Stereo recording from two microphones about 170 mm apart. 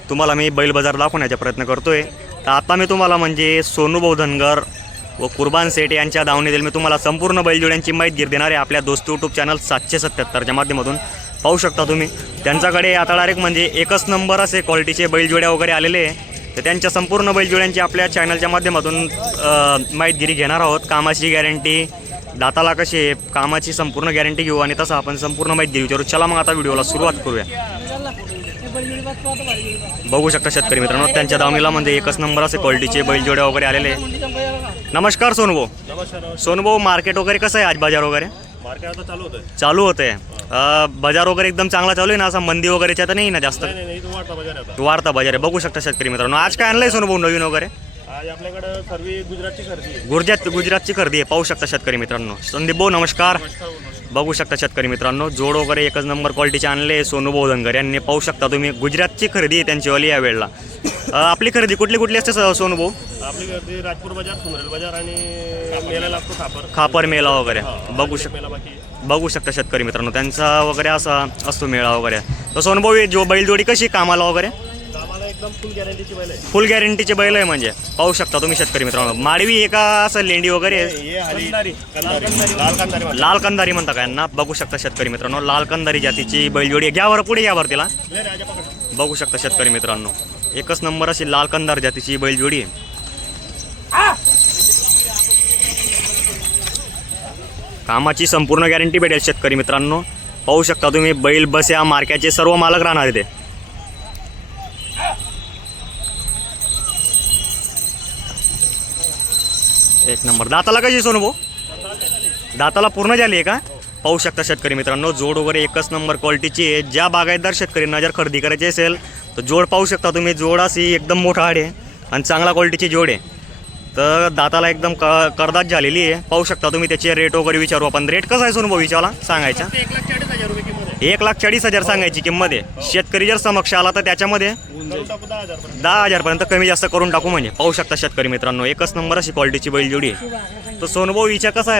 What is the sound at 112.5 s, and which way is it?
Speech, centre (ahead or behind).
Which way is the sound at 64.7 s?
5° right (ahead or behind).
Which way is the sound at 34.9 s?
Centre (ahead or behind).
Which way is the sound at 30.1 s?
Centre (ahead or behind).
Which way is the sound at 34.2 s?
15° right (ahead or behind).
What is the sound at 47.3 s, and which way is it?
Speech, centre (ahead or behind).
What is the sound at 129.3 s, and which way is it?
A man's voice, 5° right (ahead or behind).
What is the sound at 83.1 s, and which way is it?
A man's voice, 5° right (ahead or behind).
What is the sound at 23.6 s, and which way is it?
Speech, centre (ahead or behind).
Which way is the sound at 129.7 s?
70° right (ahead or behind).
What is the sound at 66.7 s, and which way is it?
Speech, centre (ahead or behind).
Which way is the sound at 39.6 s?
Centre (ahead or behind).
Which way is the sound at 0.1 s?
5° left (ahead or behind).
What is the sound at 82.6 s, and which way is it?
Speech, 15° right (ahead or behind).